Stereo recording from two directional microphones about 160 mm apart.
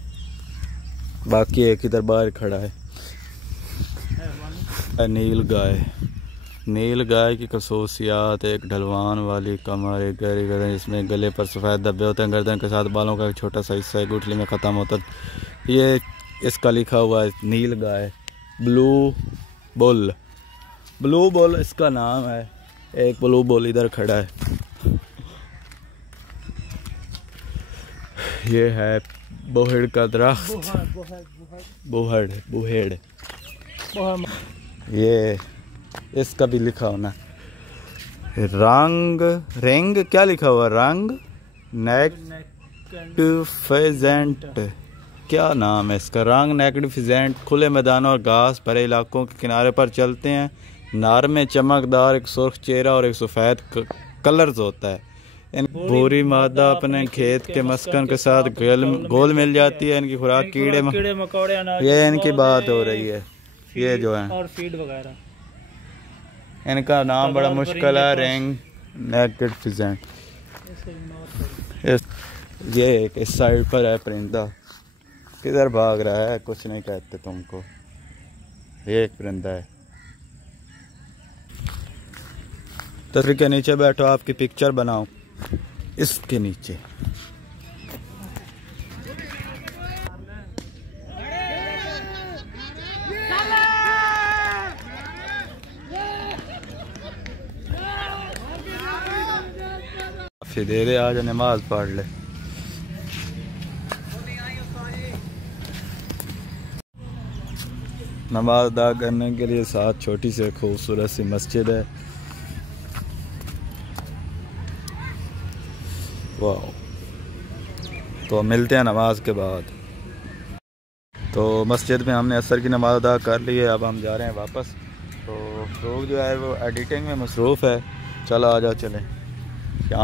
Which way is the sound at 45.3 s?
40° left (ahead or behind).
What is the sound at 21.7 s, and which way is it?
Speech, 75° left (ahead or behind).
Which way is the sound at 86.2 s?
35° left (ahead or behind).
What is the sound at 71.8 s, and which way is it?
Speech, centre (ahead or behind).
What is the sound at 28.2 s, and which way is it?
Speech, 80° left.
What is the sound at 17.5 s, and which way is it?
Speech, 85° left.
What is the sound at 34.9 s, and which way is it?
Speech, 25° left (ahead or behind).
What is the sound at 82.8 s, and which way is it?
Walk, 30° left (ahead or behind).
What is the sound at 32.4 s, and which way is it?
Speech, 75° left (ahead or behind).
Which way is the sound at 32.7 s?
50° left (ahead or behind).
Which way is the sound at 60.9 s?
90° right.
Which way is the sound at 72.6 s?
35° left (ahead or behind).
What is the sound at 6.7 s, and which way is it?
Speech, 35° left (ahead or behind).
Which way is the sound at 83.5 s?
50° left (ahead or behind).